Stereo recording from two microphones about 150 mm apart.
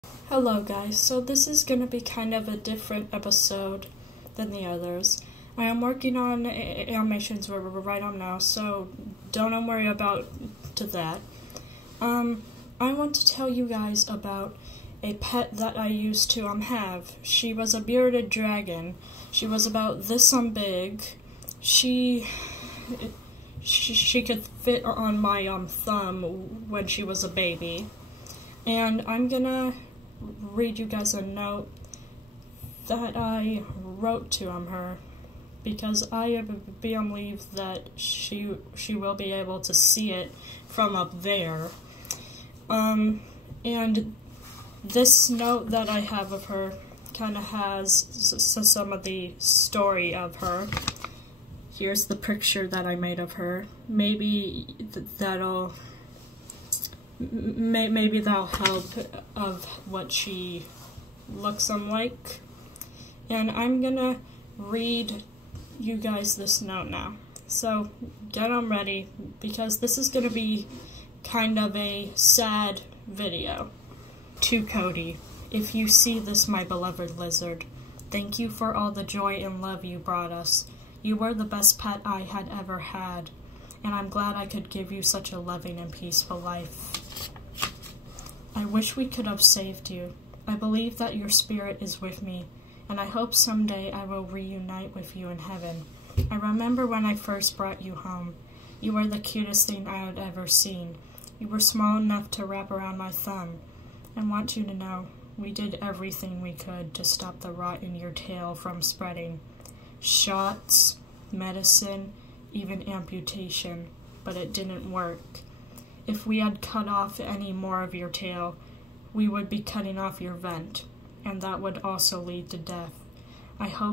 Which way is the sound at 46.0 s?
55° left (ahead or behind).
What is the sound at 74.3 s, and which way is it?
Speech, 20° right (ahead or behind).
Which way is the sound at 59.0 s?
50° left (ahead or behind).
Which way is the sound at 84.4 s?
55° left (ahead or behind).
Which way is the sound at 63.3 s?
55° left (ahead or behind).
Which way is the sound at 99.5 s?
15° right (ahead or behind).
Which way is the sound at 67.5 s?
55° left (ahead or behind).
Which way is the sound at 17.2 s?
55° left (ahead or behind).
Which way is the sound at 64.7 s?
55° left (ahead or behind).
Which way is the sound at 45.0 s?
15° right (ahead or behind).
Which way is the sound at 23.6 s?
50° left (ahead or behind).